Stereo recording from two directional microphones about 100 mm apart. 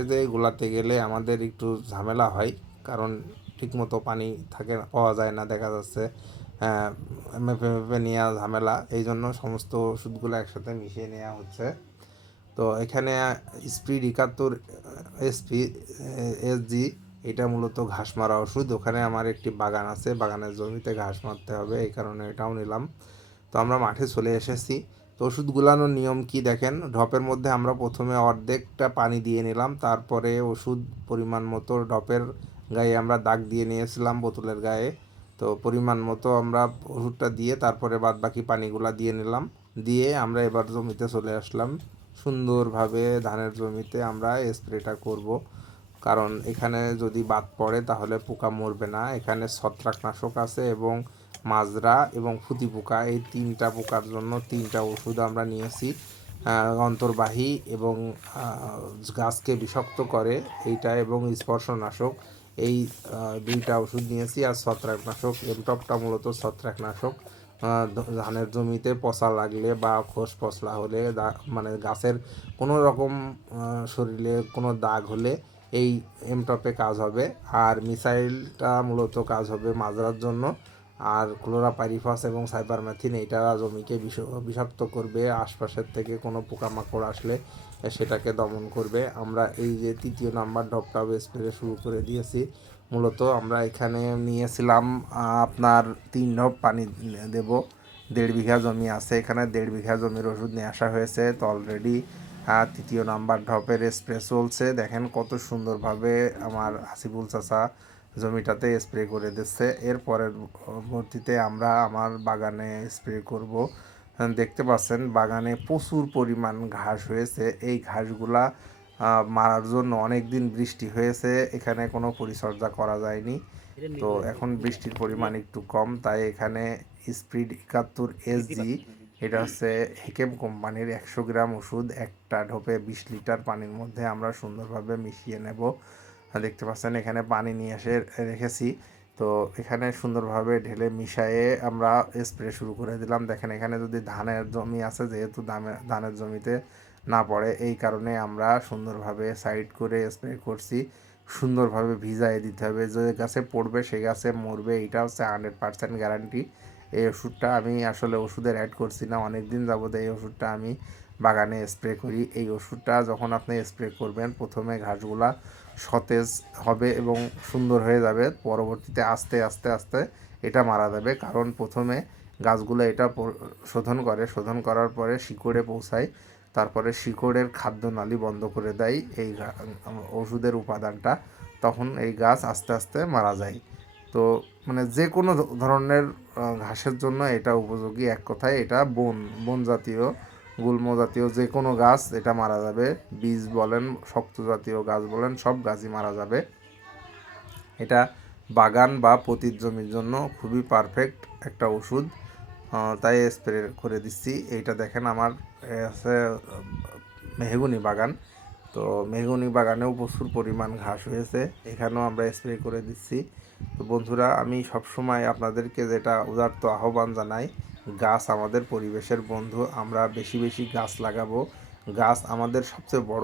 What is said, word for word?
গোলাতে গেলে আমাদের একটু ঝামেলা হয়, কারণ ঠিকমতো পানি থাকে না, পাওয়া যায় না, দেখা যাচ্ছে মেপে মেপে নেওয়া ঝামেলা, এই জন্য সমস্ত ওষুধগুলো একসাথে মিশিয়ে নেওয়া হচ্ছে। তো এখানে স্পিড একাত্তর এসপি এসজি এটা মূলত ঘাস মারা ওষুধ। ওখানে আমার একটি বাগান আছে, বাগানের জমিতে ঘাস মারতে হবে, এই কারণে এটাও নিলাম। তো আমরা মাঠে চলে এসেছি। তো ওষুধ গুলানোর নিয়ম কি দেখেন, ঢপের মধ্যে আমরা প্রথমে অর্ধেকটা পানি দিয়ে নিলাম, তারপরে ওষুধ পরিমাণ মতো ঢপের গায়ে আমরা দাগ দিয়ে নিয়েছিলাম বোতলের গায়ে। তো পরিমাণ মতো আমরা ওষুধটা দিয়ে তারপরে বাদ বাকি পানিগুলা দিয়ে নিলাম, দিয়ে আমরা এবার জমিতে চলে আসলাম। সুন্দরভাবে ধানের জমিতে আমরা স্প্রেটা করব, কারণ এখানে যদি বাদ পড়ে তাহলে পোকা মরবে না। এখানে ছত্রাকনাশক আছে এবং মাজরা এবং ফুতি পোকা, এই তিনটা পোকার জন্য তিনটা ওষুধ আমরা নিয়েছি। অন্তর্বাহী এবং গাছকে বিষাক্ত করে এইটা এবং স্পর্শনাশক, এই দুইটা ওষুধ নিয়েছি। আর ছত্রাকনাশক, এমটপটা মূলত ছত্রাকনাশক। ধানের জমিতে পচা লাগলে বা খোস পচলা হলে, মানে গাছের কোনো রকম শরীরে কোনো দাগ হলে এই এমটপে কাজ হবে। আর মিসাইলটা মূলত কাজ হবে মাজরার জন্য। আর ক্লোরাপাইরিফাস এবং সাইপারমেথিন এইটা জমিকে বিষাক্ত করবে, আশপাশের থেকে কোনো পোকামাকড় আসলে সেটাকে দমন করবে। আমরা এই যে তৃতীয় নাম্বার ঢপটাও স্প্রে শুরু করে দিয়েছি। মূলত আমরা এখানে নিয়েছিলাম আপনার তিন ঢপ পানি দেব, দেড় বিঘা জমি আছে, এখানে দেড় বিঘা জমির ওষুধ নিয়ে আসা হয়েছে। তো অলরেডি তৃতীয় নাম্বার ঢপের স্প্রে চলছে। দেখেন কত সুন্দরভাবে আমার হাসিবুল চাচা জমিটাতে স্প্রে করে দিচ্ছে। এর পরবর্তীতে আমরা আমার বাগানে স্প্রে করব। দেখতে পাচ্ছেন বাগানে প্রচুর পরিমাণ ঘাস হয়েছে। এই ঘাসগুলা মারার জন্য অনেক দিন বৃষ্টি হয়েছে, এখানে কোনো পরিচর্যা করা যায়নি। তো এখন বৃষ্টির পরিমাণ একটু কম, তাই এখানে স্পিড একাত্তর এসজি এটা হচ্ছে হেকেম কোম্পানির একশো গ্রাম ওষুধ, একটা ঢোপে বিশ লিটার পানির মধ্যে আমরা সুন্দরভাবে মিশিয়ে নেব। দেখতে পাচ্ছেন এখানে পানি নিয়ে এসে রেখেছি। তো এখানে সুন্দরভাবে ঢেলে মিশিয়ে আমরা স্প্রে শুরু করে দিলাম। দেখেন এখানে যদি ধানের জমি আছে, যেহেতু ধানের ধানের জমিতে না পড়ে, এই কারণে আমরা সুন্দরভাবে সাইড করে স্প্রে করছি। সুন্দরভাবে ভিজাই দিতে হবে, যে গাছে পড়বে সে গাছে মরবে, এইটা হচ্ছে হান্ড্রেড পারসেন্ট গ্যারান্টি। এই ওষুধটা আমি আসলে ওষুধের অ্যাড করছি না, অনেক দিন যাবত এই ওষুধটা আমি বাগানে স্প্রে করি। এই ওষুধটা যখন আপনি স্প্রে করবেন, প্রথমে ঘাসগুলা সতেজ হবে এবং সুন্দর হয়ে যাবে, পরবর্তীতে আস্তে আস্তে আস্তে এটা মারা যাবে। কারণ প্রথমে গাছগুলো এটা শোধন করে, শোধন করার পরে শিকড়ে পৌঁছায়, তারপরে শিকড়ের খাদ্যনালী বন্ধ করে দেয় এই ওষুধের উপাদানটা, তখন এই গাছ আস্তে আস্তে মারা যায়। তো মানে যে কোনো ধরনের ঘাসের জন্য এটা উপযোগী। এক কথায় এটা বন বন জাতীয় গুল্ম জাতীয় যে কোনো গাছ এটা মারা যাবে, বীজ বলেন, শক্ত জাতীয় গাছ বলেন, সব গাছই মারা যাবে। এটা বাগান বা পতিত জমির জন্য খুবই পারফেক্ট একটা ওষুধ, তাই স্প্রে করে দিচ্ছি। এইটা দেখেন আমার আছে মেহগুনি বাগান, তো মেহগুনি বাগানেও প্রচুর পরিমাণ ঘাস হয়েছে, এখানেও আমরা স্প্রে করে দিচ্ছি। তো বন্ধুরা, আমি সবসময় আপনাদেরকে যেটা উদারত আহ্বান জানাই, গাছ আমাদের পরিবেশের বন্ধু, আমরা বেশি বেশি গাছ লাগাবো। গাছ আমাদের সবচেয়ে বড়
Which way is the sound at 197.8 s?
30° right (ahead or behind).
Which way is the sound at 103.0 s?
15° right (ahead or behind).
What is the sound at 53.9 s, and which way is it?
Speech, 30° right (ahead or behind).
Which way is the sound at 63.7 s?
35° right (ahead or behind).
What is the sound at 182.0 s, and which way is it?
Speech, 35° right (ahead or behind).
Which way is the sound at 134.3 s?
30° right (ahead or behind).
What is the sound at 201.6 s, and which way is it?
Speech, 30° right (ahead or behind).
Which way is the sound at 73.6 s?
40° right (ahead or behind).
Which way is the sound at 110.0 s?
35° right (ahead or behind).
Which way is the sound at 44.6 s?
40° right (ahead or behind).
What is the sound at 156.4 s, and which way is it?
Speech, 30° right (ahead or behind).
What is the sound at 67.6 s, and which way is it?
Speech, 35° right (ahead or behind).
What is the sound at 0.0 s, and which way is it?
Speech, 55° right (ahead or behind).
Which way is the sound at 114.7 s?
45° right (ahead or behind).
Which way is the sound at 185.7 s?
20° right (ahead or behind).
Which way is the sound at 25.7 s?
30° right (ahead or behind).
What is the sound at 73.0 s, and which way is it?
Speech, 30° right (ahead or behind).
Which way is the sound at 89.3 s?
45° right (ahead or behind).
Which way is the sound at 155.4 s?
25° right (ahead or behind).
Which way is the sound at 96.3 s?
15° right (ahead or behind).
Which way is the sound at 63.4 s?
15° right (ahead or behind).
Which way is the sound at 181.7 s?
20° right (ahead or behind).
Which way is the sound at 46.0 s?
45° right (ahead or behind).